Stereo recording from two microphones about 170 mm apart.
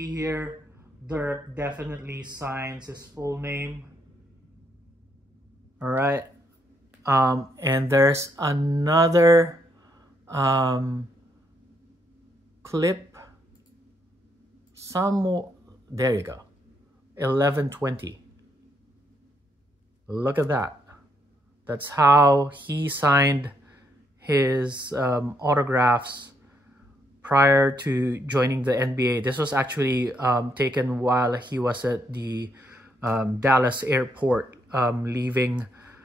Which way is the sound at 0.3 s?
10° right (ahead or behind).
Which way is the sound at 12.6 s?
20° right (ahead or behind).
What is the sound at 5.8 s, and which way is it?
Speech, 10° right (ahead or behind).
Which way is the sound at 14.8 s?
20° right (ahead or behind).